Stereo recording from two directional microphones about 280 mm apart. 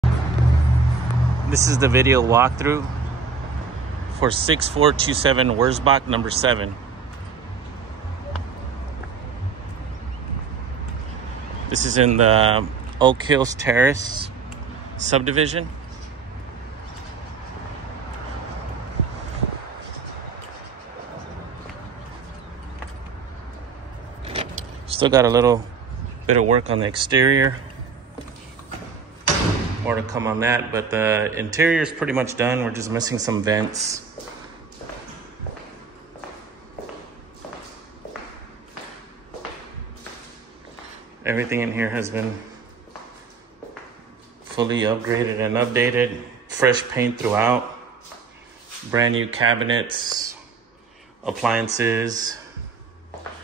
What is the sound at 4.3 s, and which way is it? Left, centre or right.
Speech, centre.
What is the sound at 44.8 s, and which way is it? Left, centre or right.
Speech, centre.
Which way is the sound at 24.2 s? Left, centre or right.
Centre.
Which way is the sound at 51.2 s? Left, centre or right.
Centre.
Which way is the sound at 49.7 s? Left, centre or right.
Centre.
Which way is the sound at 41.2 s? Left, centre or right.
Centre.